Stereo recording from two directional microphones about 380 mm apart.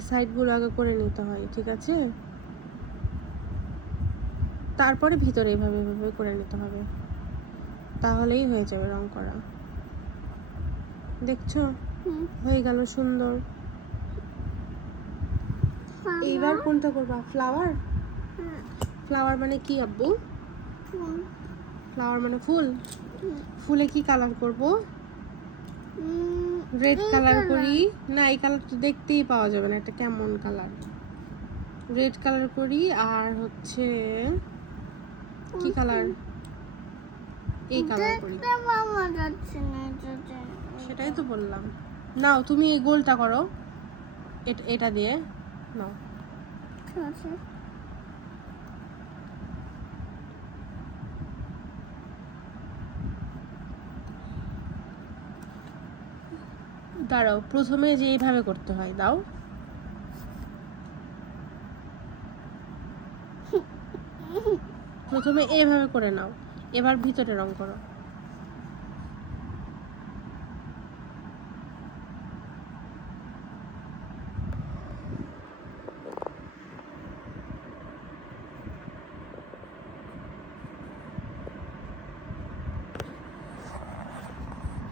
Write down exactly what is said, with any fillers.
সাইডগুলো আগে করে নিতে হয়, ঠিক আছে? তারপরে ভিতরে এভাবে এভাবে করে নিতে হবে, তাহলেই হয়ে যাবে রং করা। দেখছো হয়ে গেল সুন্দর। এইবার কোনটা করবা? ফ্লাওয়ার? ফ্লাওয়ার মানে কি আব্বু? ফ্লাওয়ার মানে ফুল। ফুলে কি কালার করব? রেড কালার করি না? এই কালার তো দেখতেই পাওয়া যাবে না, এটা কেমন কালার। রেড কালার করি আর হচ্ছে কি কালার? এই কালার করি। সেটাই তো বললাম। নাও তুমি এই গোলটা করো, এটা দিয়ে নাও। দাঁড়াও, প্রথমে যে এইভাবে করতে হয়, দাও। প্রথমে এইভাবে করে নাও, এবার ভিতরে রং করো।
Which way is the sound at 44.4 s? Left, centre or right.
Centre.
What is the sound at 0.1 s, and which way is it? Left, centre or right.
Speech, centre.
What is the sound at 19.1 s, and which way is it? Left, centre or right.
Speech, centre.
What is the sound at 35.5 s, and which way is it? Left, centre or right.
A woman's voice, centre.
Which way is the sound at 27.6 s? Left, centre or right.
Right.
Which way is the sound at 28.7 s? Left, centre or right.
Centre.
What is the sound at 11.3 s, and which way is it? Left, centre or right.
Speech, centre.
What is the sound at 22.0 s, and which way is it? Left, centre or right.
Speech, centre.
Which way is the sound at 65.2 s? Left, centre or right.
Centre.